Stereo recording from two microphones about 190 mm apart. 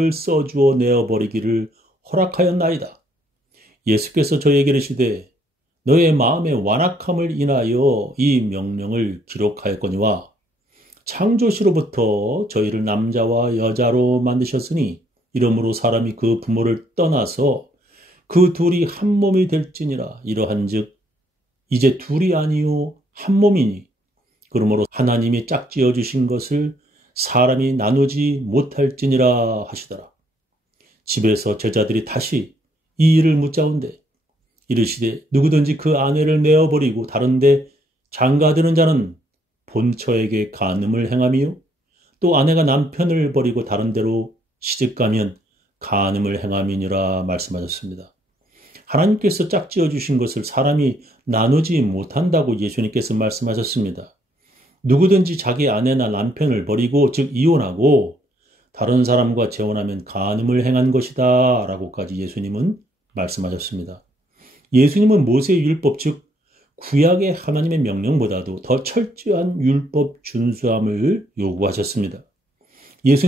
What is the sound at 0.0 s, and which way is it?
Speech, 55° right (ahead or behind).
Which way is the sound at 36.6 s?
50° right (ahead or behind).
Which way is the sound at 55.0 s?
55° right (ahead or behind).